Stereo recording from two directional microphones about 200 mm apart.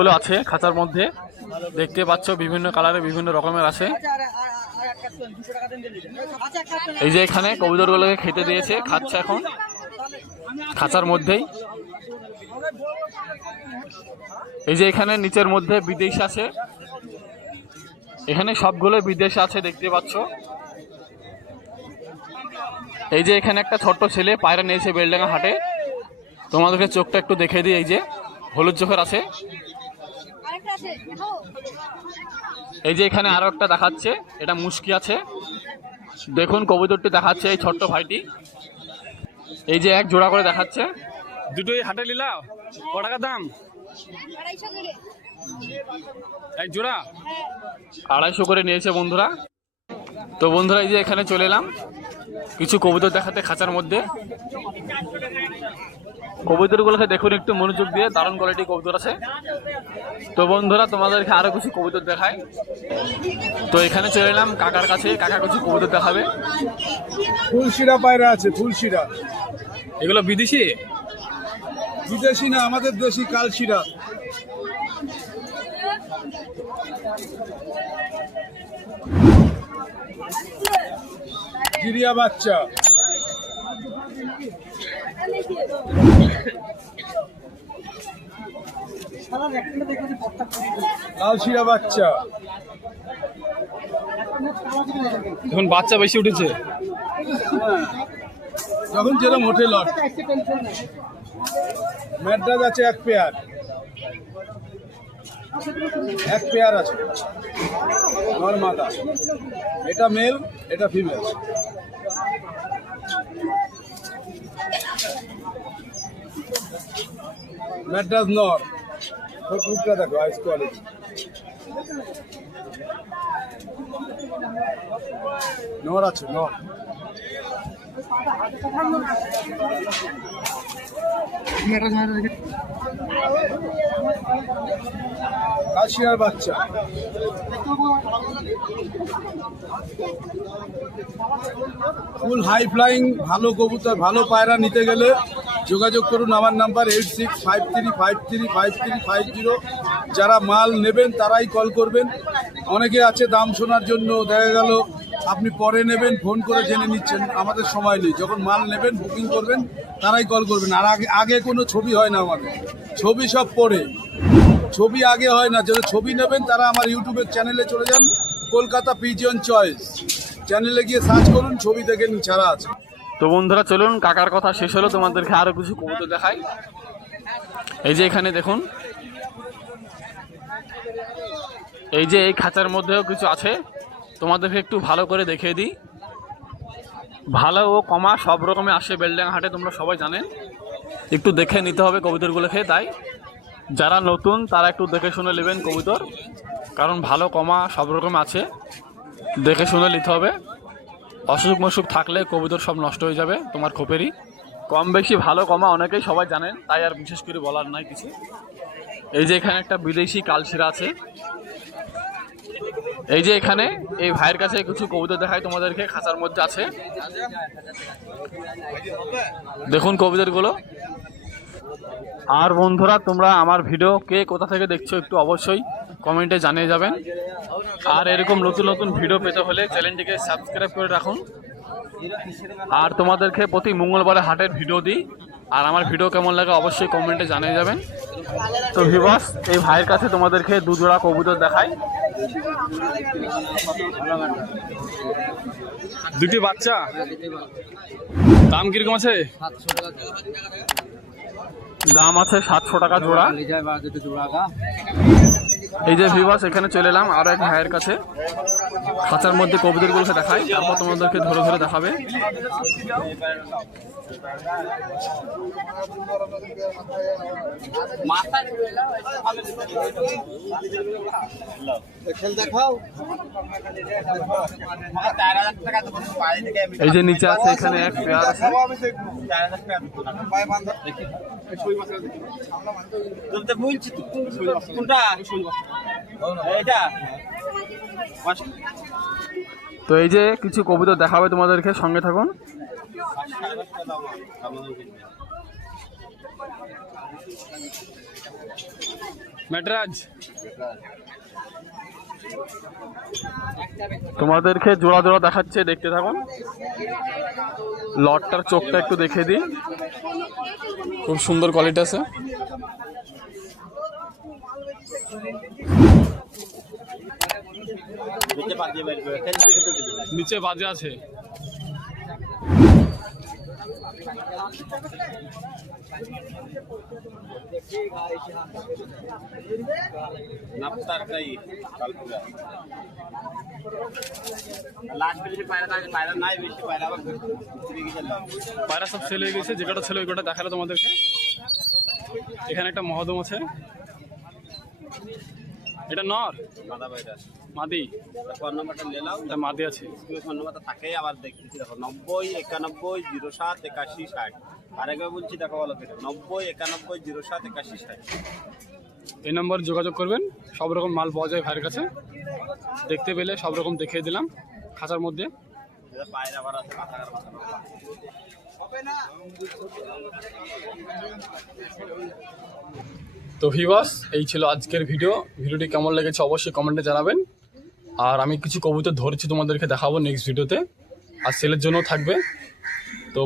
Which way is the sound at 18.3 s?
30° left (ahead or behind).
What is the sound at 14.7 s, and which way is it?
A man's voice, 25° left (ahead or behind).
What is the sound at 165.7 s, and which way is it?
Speech, centre (ahead or behind).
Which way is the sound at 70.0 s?
10° left (ahead or behind).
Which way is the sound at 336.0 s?
15° right (ahead or behind).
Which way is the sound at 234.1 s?
30° left (ahead or behind).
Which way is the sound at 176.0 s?
25° left (ahead or behind).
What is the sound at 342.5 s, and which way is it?
Speech, 10° left (ahead or behind).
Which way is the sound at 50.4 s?
20° left (ahead or behind).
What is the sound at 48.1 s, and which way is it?
Speech, 30° left (ahead or behind).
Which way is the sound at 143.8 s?
5° left (ahead or behind).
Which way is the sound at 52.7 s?
25° left (ahead or behind).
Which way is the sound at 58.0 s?
25° left (ahead or behind).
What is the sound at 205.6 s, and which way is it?
Speech, 45° left (ahead or behind).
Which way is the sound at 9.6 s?
40° left (ahead or behind).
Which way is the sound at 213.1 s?
30° left (ahead or behind).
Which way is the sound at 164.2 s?
Centre (ahead or behind).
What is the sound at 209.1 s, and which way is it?
A man's voice, 25° left (ahead or behind).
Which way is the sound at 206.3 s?
30° left (ahead or behind).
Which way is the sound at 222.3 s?
40° left (ahead or behind).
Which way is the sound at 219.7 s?
25° left (ahead or behind).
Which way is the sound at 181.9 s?
30° left (ahead or behind).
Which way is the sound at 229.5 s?
25° left (ahead or behind).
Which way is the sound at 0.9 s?
35° left (ahead or behind).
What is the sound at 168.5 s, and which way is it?
Speech, 25° left (ahead or behind).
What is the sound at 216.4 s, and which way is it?
Speech, 25° left (ahead or behind).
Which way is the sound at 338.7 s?
10° left (ahead or behind).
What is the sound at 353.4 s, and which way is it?
Speech, 25° left (ahead or behind).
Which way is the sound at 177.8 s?
25° left (ahead or behind).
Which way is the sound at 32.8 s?
30° left (ahead or behind).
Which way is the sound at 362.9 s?
5° left (ahead or behind).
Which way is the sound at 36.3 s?
40° left (ahead or behind).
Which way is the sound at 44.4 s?
30° left (ahead or behind).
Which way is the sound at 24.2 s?
30° left (ahead or behind).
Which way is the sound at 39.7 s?
35° left (ahead or behind).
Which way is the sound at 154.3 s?
25° left (ahead or behind).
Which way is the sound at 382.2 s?
55° left (ahead or behind).